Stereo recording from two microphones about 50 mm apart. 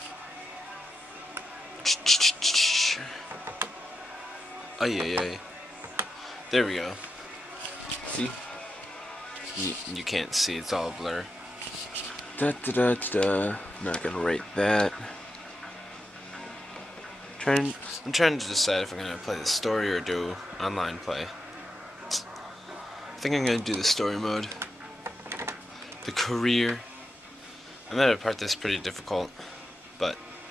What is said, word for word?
Ay, ay, ay. There we go. See? You, you can't see, it's all blur. Da da da da. Not gonna rate that. Trying, I'm trying to decide if I'm gonna play the story or do online play. I think I'm gonna do the story mode. The career. I'm at a part that's pretty difficult, but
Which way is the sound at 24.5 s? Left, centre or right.
Right.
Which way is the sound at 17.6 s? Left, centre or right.
Centre.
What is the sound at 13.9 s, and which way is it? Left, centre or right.
Speech, centre.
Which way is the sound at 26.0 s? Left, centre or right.
Centre.